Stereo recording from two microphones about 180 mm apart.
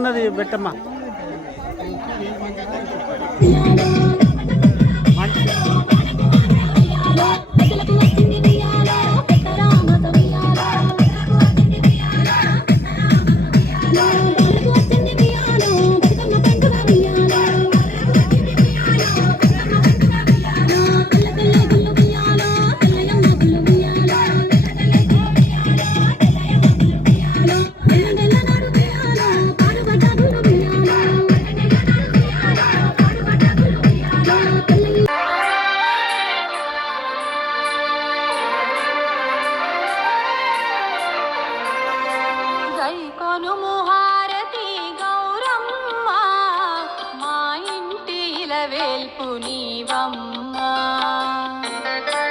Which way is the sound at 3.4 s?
60° left (ahead or behind).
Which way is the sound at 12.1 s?
60° left (ahead or behind).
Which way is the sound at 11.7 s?
40° left (ahead or behind).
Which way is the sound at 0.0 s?
10° left (ahead or behind).